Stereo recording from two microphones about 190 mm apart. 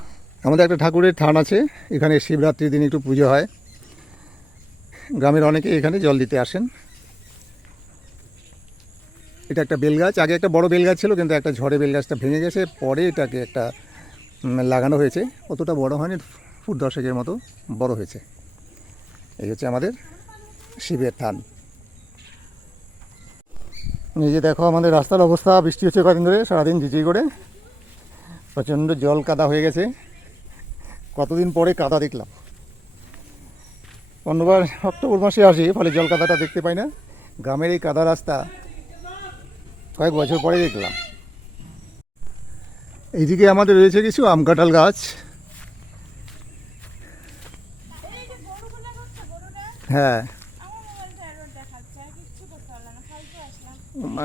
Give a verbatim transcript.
আমাদের একটা ঠাকুরের থান আছে, এখানে শিবরাত্রির দিন একটু পুজো হয়। গ্রামের অনেকে এখানে জল দিতে আসেন। এটা একটা বেলগাছ, আগে একটা বড় বেলগাছ ছিল, কিন্তু একটা ঝড়ে বেলগাছটা ভেঙে গেছে, পরে এটাকে একটা লাগানো হয়েছে। অতটা বড় হয়নি, ফুট দশেকের মতো বড় হয়েছে। এই হচ্ছে আমাদের শিবের থান। এই যে দেখো আমাদের রাস্তার অবস্থা, বৃষ্টি হচ্ছে কদিন ধরে, সারাদিন ঝিঝি করে, প্রচণ্ড জল কাদা হয়ে গেছে। কতদিন পরে কাদা দেখলাম, অন্যবার অক্টোবর মাসে আসি, ফলে জল কাদাটা দেখতে পাই না। গ্রামের এই কাদা রাস্তা কয়েক বছর পরে দেখলাম। এইদিকে আমাদের রয়েছে কিছু আম কাঁঠাল গাছ। হ্যাঁ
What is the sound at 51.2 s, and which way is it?
Snake, 25° right (ahead or behind).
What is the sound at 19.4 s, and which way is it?
Speech, centre (ahead or behind).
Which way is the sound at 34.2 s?
10° right (ahead or behind).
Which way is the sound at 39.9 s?
10° right (ahead or behind).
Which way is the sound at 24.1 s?
10° right (ahead or behind).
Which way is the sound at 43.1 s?
Centre (ahead or behind).